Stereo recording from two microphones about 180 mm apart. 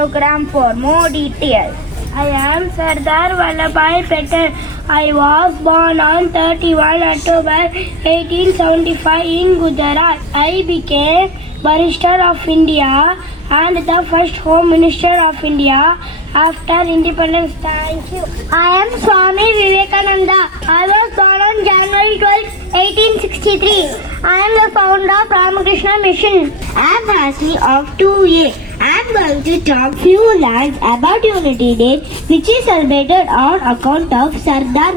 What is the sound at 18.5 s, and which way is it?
A woman's voice, 20° right (ahead or behind).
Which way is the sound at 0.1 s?
30° right (ahead or behind).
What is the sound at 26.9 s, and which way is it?
A woman's voice, 45° right (ahead or behind).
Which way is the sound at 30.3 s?
30° right (ahead or behind).